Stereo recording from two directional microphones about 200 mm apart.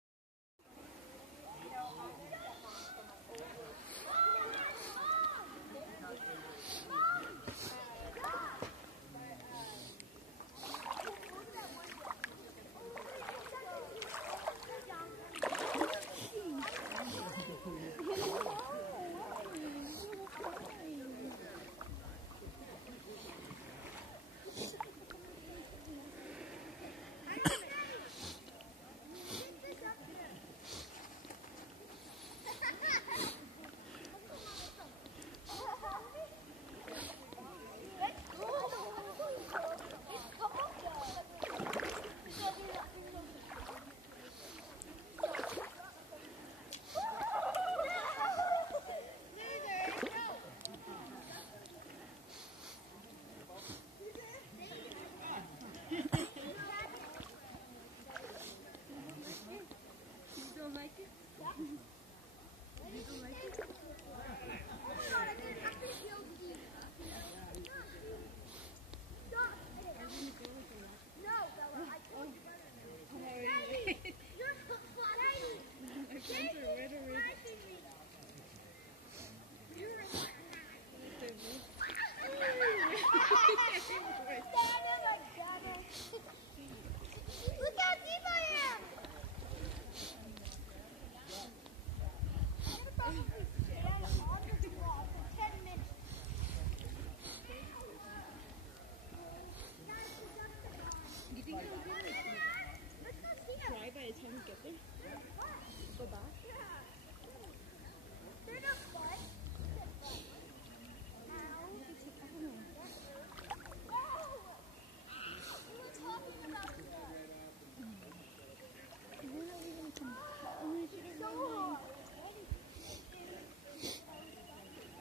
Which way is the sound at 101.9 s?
60° left (ahead or behind).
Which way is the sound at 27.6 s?
55° left (ahead or behind).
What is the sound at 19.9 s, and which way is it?
Boat, 10° right (ahead or behind).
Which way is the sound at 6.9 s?
25° right (ahead or behind).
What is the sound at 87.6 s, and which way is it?
Children playing, 15° left (ahead or behind).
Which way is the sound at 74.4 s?
55° left (ahead or behind).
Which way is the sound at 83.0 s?
40° left (ahead or behind).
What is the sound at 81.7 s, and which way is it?
Dog, 50° left (ahead or behind).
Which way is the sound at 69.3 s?
50° left (ahead or behind).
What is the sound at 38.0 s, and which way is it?
Splash, 15° right (ahead or behind).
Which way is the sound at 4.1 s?
30° right (ahead or behind).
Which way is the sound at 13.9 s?
10° right (ahead or behind).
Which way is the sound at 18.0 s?
10° left (ahead or behind).